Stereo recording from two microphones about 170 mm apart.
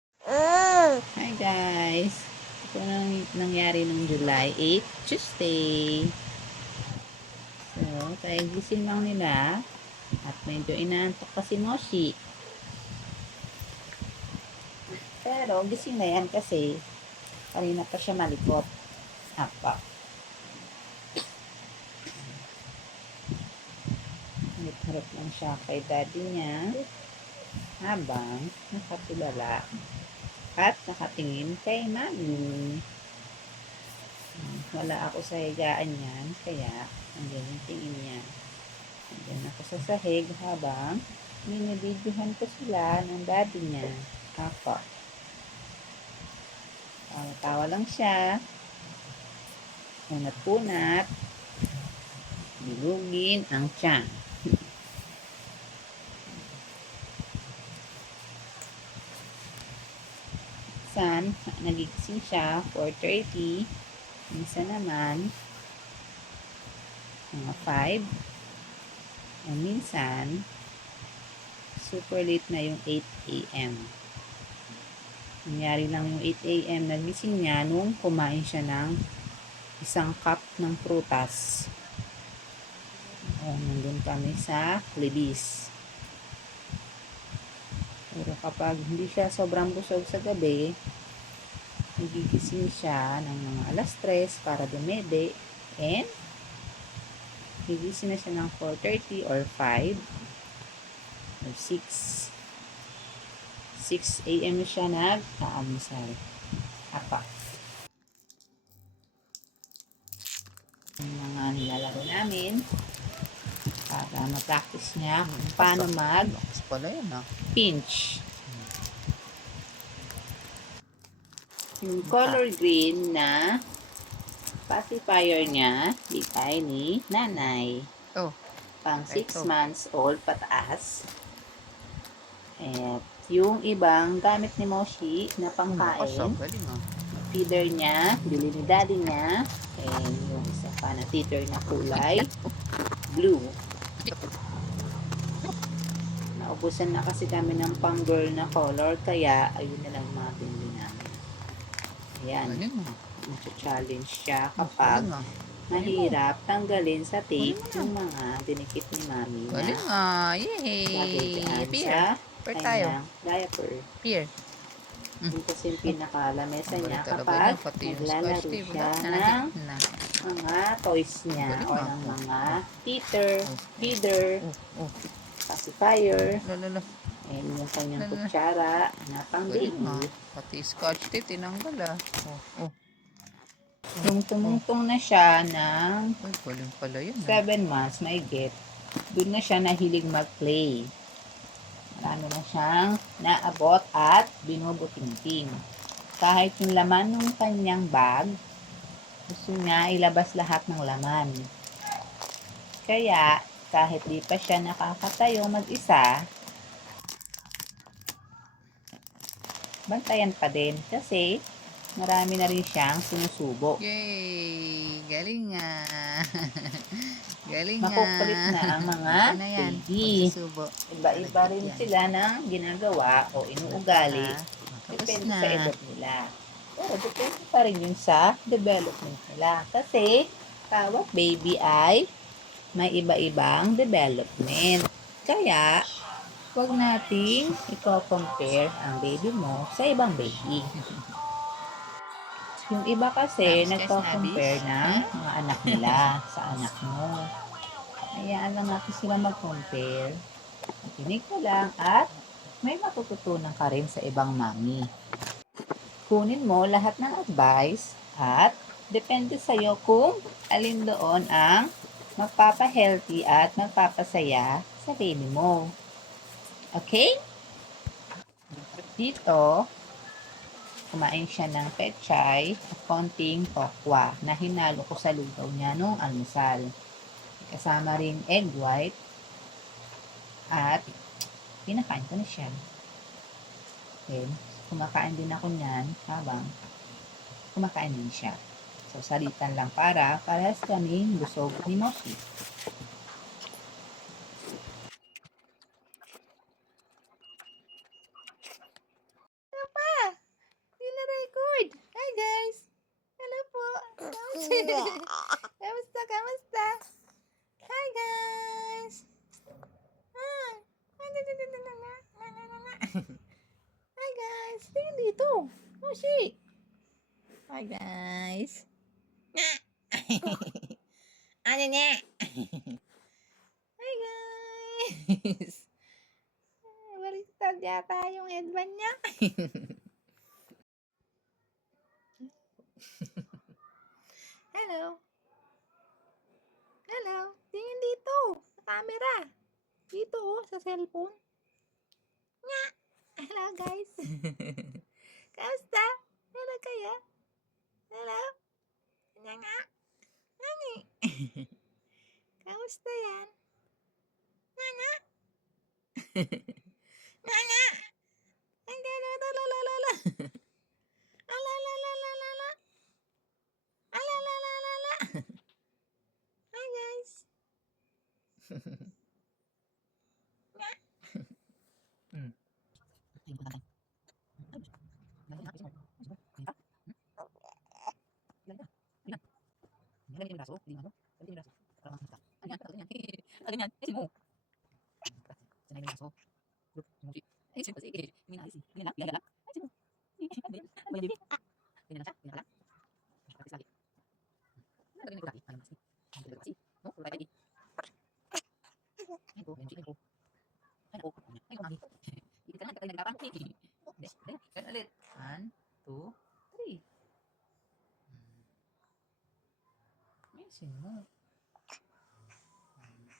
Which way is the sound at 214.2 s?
75° right (ahead or behind).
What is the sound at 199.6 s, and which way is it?
Speech, 40° left (ahead or behind).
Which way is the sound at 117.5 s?
40° left (ahead or behind).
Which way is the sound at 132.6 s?
35° left (ahead or behind).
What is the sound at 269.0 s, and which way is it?
Speech, 35° left (ahead or behind).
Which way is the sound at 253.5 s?
30° left (ahead or behind).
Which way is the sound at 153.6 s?
40° left (ahead or behind).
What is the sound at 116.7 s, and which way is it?
Speech, 20° right (ahead or behind).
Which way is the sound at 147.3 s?
45° left (ahead or behind).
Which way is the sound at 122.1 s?
40° left (ahead or behind).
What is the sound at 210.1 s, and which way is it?
Speech, 40° left (ahead or behind).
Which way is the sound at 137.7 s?
40° left (ahead or behind).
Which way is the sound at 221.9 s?
45° left (ahead or behind).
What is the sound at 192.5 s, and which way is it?
Speech, 35° left (ahead or behind).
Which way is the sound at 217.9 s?
15° right (ahead or behind).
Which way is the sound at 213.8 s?
75° right (ahead or behind).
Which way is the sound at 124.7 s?
40° left (ahead or behind).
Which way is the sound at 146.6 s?
35° left (ahead or behind).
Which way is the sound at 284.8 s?
40° left (ahead or behind).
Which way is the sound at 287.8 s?
45° left (ahead or behind).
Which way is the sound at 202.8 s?
40° left (ahead or behind).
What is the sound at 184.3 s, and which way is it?
Speech, 30° left (ahead or behind).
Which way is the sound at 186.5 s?
5° right (ahead or behind).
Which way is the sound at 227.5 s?
35° left (ahead or behind).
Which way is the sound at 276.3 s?
35° left (ahead or behind).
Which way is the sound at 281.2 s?
45° left (ahead or behind).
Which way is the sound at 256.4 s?
35° left (ahead or behind).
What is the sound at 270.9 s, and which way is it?
Speech, 40° left (ahead or behind).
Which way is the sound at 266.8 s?
45° left (ahead or behind).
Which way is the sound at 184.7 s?
40° left (ahead or behind).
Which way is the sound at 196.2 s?
40° left (ahead or behind).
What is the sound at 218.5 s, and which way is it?
Speech, 30° left (ahead or behind).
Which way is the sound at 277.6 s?
45° left (ahead or behind).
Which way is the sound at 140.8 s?
45° left (ahead or behind).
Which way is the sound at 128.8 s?
35° left (ahead or behind).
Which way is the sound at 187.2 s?
40° left (ahead or behind).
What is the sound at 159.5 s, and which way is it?
Speech, 5° right (ahead or behind).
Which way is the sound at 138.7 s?
40° left (ahead or behind).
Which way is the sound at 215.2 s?
90° right.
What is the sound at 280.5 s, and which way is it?
Speech, 45° left (ahead or behind).